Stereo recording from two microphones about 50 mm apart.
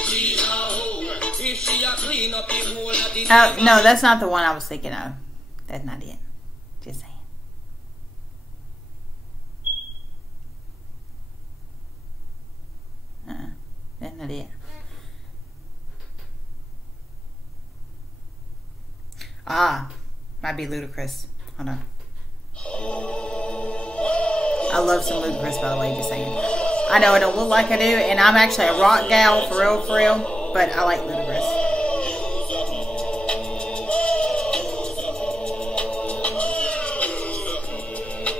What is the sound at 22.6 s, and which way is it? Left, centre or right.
Music, left.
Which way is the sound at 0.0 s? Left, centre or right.
Left.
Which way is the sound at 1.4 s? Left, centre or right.
Centre.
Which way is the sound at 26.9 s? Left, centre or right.
Centre.